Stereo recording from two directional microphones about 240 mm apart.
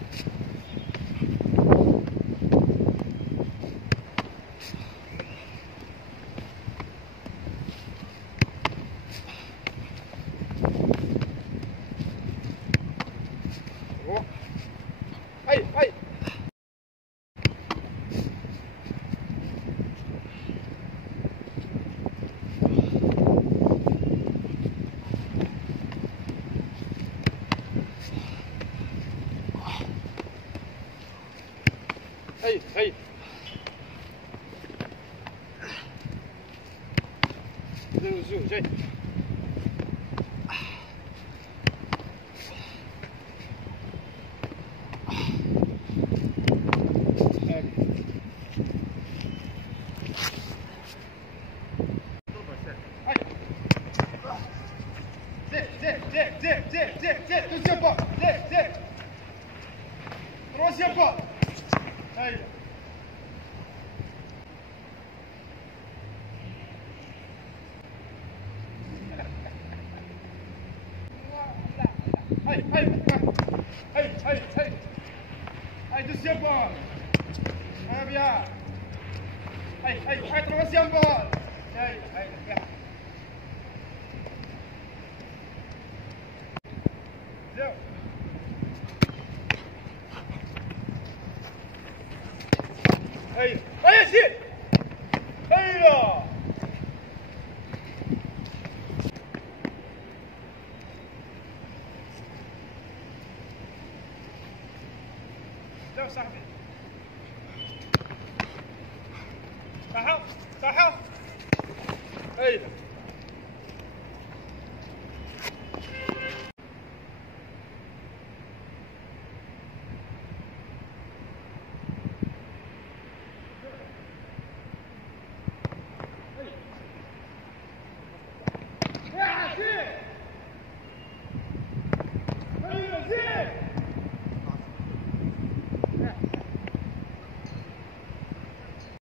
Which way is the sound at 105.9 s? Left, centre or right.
Left.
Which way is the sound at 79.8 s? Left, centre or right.
Left.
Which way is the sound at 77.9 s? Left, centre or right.
Left.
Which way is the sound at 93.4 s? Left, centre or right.
Left.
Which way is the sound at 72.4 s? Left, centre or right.
Left.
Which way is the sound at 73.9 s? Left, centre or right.
Left.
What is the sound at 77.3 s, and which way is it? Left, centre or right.
Basketball bounce, centre.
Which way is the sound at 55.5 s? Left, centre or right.
Left.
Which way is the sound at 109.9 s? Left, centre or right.
Left.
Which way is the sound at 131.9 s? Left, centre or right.
Centre.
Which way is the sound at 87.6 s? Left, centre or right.
Left.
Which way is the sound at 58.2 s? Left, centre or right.
Left.